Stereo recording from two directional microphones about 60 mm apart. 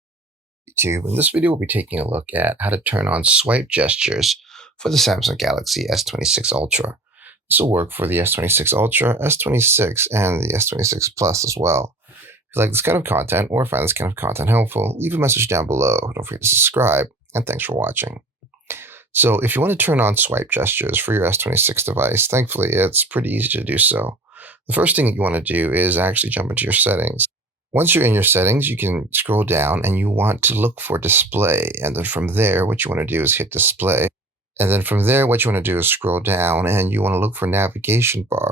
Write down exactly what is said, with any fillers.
YouTube. In this video, we'll be taking a look at how to turn on swipe gestures for the Samsung Galaxy S twenty-six Ultra. This will work for the S twenty-six Ultra, S twenty-six, and the S twenty-six Plus as well. If you like this kind of content or find this kind of content helpful, leave a message down below. Don't forget to subscribe, and thanks for watching. So if you want to turn on swipe gestures for your S twenty-six device, thankfully it's pretty easy to do so. The first thing that you want to do is actually jump into your settings. Once you're in your settings, you can scroll down and you want to look for display. And then from there, what you want to do is hit display. And then from there, what you want to do is scroll down and you want to look for navigation bar.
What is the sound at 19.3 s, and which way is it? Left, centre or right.
Speech, right.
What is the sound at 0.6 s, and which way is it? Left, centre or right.
Speech, right.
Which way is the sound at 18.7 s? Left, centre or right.
Right.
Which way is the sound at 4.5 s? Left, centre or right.
Centre.